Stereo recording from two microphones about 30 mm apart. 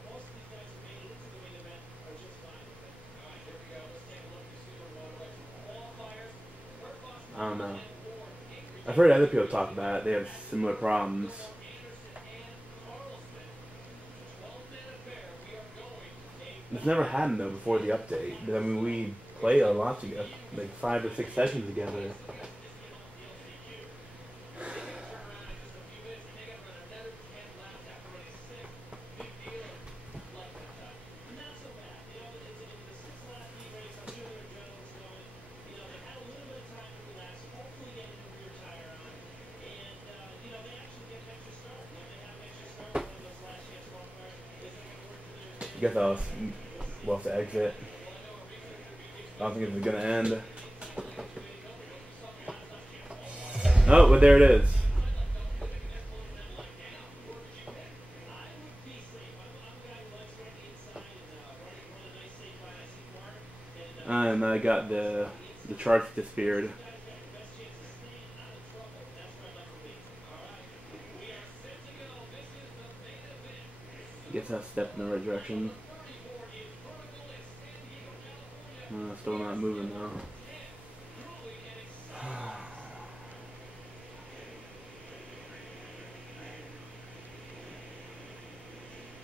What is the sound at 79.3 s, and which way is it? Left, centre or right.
Speech, right.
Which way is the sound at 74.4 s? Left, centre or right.
Right.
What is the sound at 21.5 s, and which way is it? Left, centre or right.
Speech, right.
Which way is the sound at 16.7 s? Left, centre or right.
Right.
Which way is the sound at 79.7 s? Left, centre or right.
Centre.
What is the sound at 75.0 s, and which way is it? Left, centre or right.
A man's voice, centre.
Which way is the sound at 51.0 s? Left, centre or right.
Right.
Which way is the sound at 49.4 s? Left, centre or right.
Centre.